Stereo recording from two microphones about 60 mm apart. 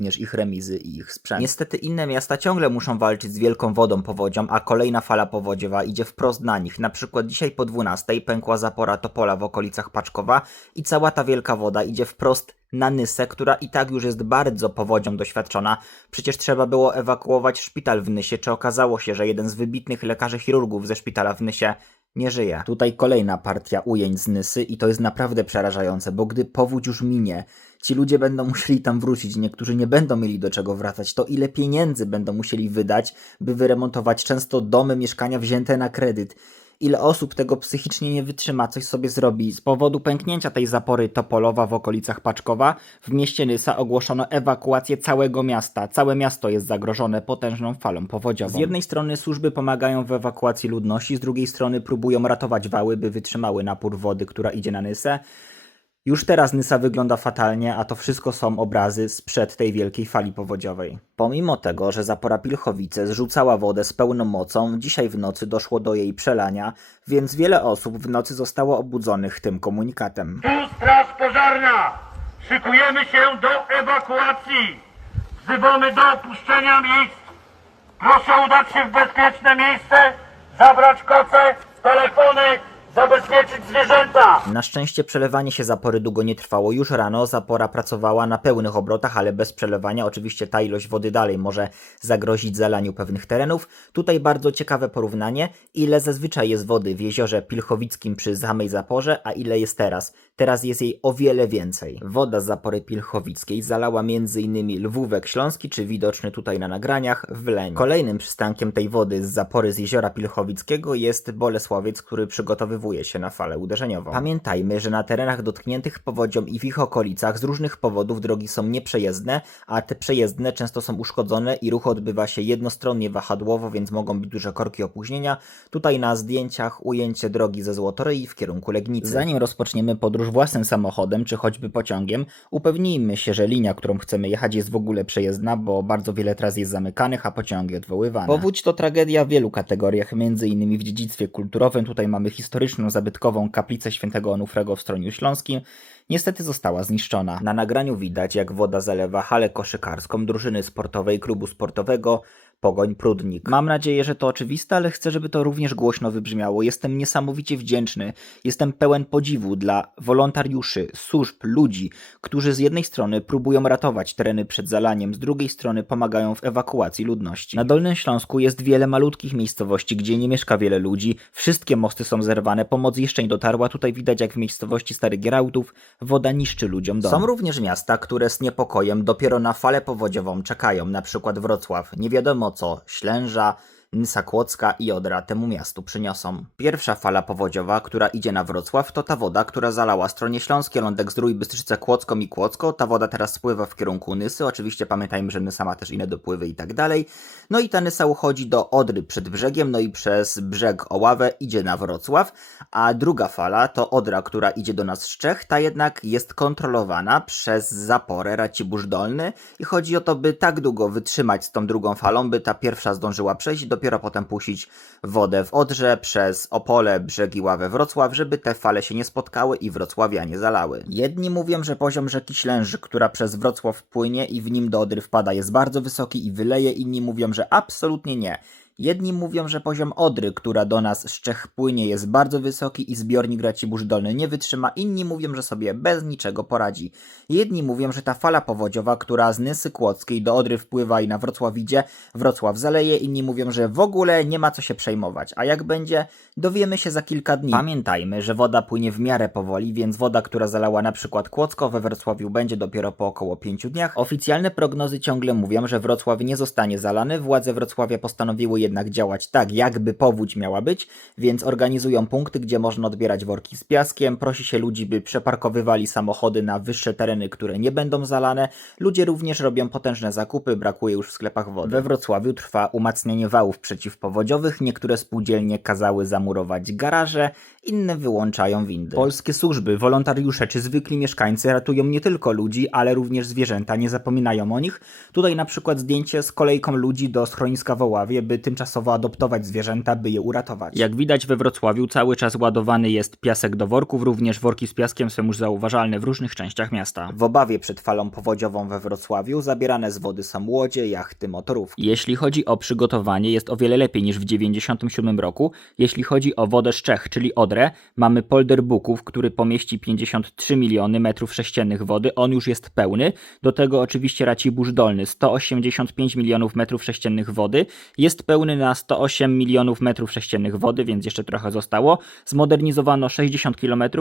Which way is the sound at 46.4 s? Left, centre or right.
Left.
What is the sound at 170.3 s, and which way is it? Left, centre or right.
Speech, left.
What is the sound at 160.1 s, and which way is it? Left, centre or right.
Speech, left.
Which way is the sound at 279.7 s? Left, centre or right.
Left.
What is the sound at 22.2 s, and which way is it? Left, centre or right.
Speech, left.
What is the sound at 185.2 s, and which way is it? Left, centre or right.
Speech, left.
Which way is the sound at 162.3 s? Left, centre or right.
Centre.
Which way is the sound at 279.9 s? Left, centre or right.
Left.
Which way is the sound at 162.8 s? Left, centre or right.
Left.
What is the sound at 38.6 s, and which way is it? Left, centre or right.
Speech, left.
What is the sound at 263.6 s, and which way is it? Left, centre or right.
Speech, left.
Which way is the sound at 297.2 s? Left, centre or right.
Left.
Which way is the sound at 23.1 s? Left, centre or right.
Left.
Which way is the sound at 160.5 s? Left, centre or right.
Centre.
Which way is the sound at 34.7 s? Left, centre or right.
Left.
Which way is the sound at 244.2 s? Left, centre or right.
Left.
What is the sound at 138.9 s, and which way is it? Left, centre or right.
Speech, centre.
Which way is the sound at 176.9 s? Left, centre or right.
Left.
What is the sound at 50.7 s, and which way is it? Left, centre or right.
Speech, left.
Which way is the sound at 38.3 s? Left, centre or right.
Left.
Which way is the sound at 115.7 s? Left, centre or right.
Left.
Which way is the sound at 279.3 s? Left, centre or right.
Left.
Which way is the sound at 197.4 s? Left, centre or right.
Left.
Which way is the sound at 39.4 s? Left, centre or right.
Left.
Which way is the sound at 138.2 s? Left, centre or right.
Centre.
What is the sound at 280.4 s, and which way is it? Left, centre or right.
Speech, left.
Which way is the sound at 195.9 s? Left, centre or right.
Left.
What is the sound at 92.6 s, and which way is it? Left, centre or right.
Speech, left.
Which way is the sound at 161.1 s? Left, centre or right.
Left.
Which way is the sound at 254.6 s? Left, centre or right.
Left.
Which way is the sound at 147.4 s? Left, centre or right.
Left.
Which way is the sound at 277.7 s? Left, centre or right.
Left.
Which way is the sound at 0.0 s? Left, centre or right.
Right.